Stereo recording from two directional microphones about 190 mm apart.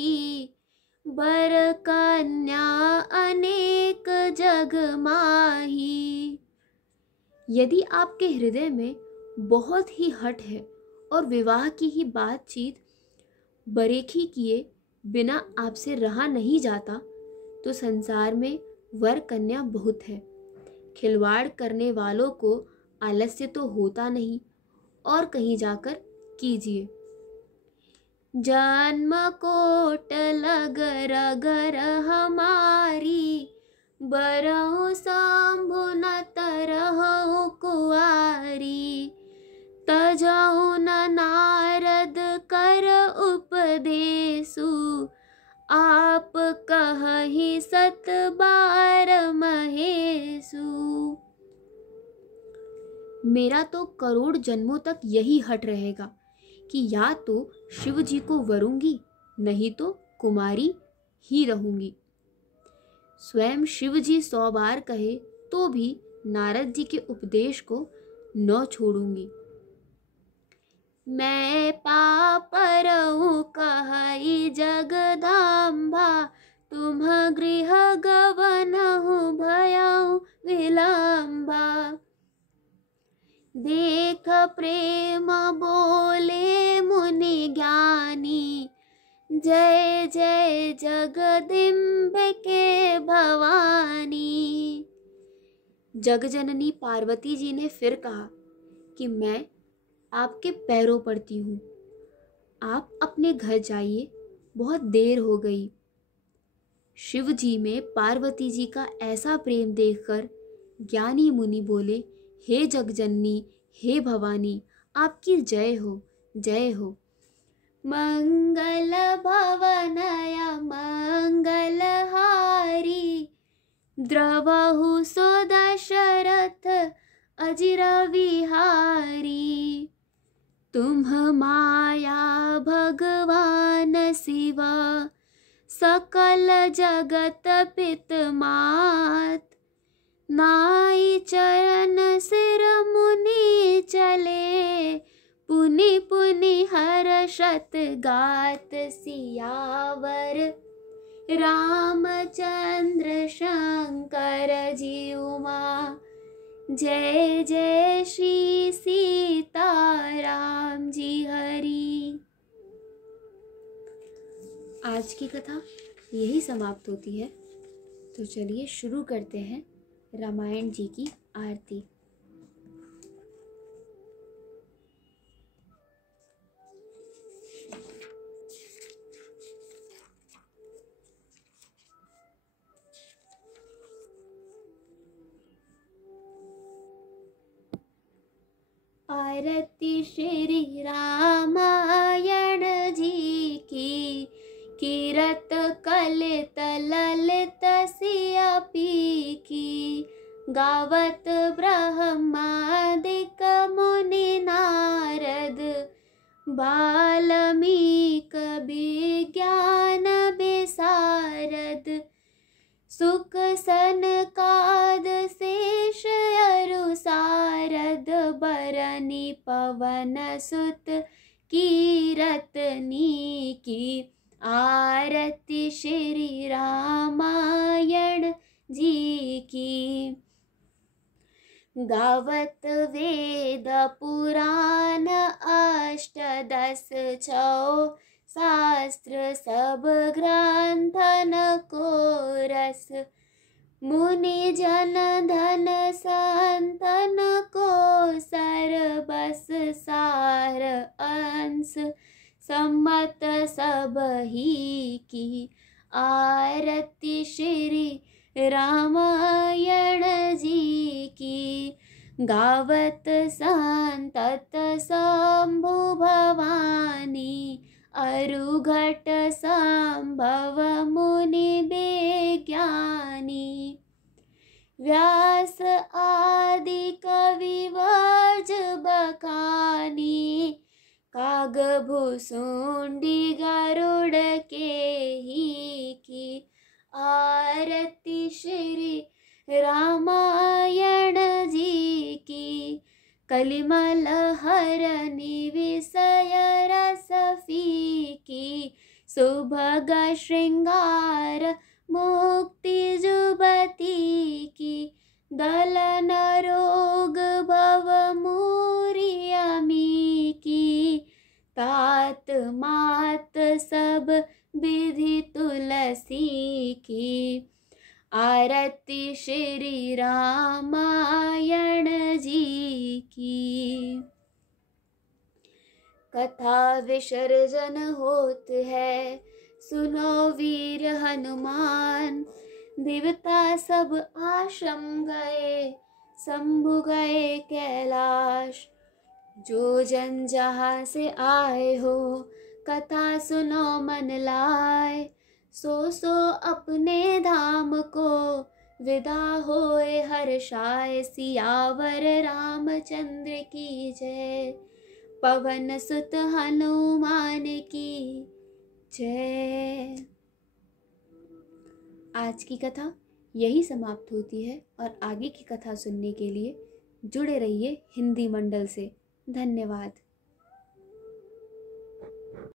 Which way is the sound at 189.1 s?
30° left (ahead or behind).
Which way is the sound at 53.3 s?
55° left (ahead or behind).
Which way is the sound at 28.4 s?
55° left (ahead or behind).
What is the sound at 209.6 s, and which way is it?
Child singing, 30° left (ahead or behind).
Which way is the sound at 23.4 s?
60° left (ahead or behind).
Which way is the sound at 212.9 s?
30° left (ahead or behind).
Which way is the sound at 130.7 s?
65° left (ahead or behind).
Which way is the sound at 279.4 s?
25° left (ahead or behind).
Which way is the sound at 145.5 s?
55° left (ahead or behind).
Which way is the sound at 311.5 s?
30° left (ahead or behind).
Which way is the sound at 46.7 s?
50° left (ahead or behind).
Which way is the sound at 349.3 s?
35° left (ahead or behind).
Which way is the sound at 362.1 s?
30° left (ahead or behind).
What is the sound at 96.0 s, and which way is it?
A woman's voice, 55° left (ahead or behind).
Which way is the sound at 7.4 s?
55° left (ahead or behind).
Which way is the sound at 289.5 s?
30° left (ahead or behind).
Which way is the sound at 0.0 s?
55° left (ahead or behind).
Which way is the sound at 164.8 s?
45° left (ahead or behind).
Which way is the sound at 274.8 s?
30° left (ahead or behind).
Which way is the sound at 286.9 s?
35° left (ahead or behind).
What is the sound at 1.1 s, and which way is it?
Female singing, 55° left (ahead or behind).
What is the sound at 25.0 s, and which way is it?
A woman's voice, 55° left (ahead or behind).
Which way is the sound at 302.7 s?
40° left (ahead or behind).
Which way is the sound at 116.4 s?
60° left (ahead or behind).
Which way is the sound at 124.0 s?
55° left (ahead or behind).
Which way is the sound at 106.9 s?
55° left (ahead or behind).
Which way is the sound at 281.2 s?
35° left (ahead or behind).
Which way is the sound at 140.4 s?
65° left (ahead or behind).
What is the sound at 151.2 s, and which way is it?
Female singing, 55° left (ahead or behind).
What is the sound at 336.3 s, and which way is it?
Music, 35° left (ahead or behind).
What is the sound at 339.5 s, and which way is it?
Child singing, 35° left (ahead or behind).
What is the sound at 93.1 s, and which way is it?
Child singing, 60° left (ahead or behind).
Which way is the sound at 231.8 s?
35° left (ahead or behind).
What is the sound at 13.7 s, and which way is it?
A woman's voice, 55° left (ahead or behind).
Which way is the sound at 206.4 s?
40° left (ahead or behind).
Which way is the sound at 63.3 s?
55° left (ahead or behind).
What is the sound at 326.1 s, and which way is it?
Child singing, 35° left (ahead or behind).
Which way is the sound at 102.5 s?
60° left (ahead or behind).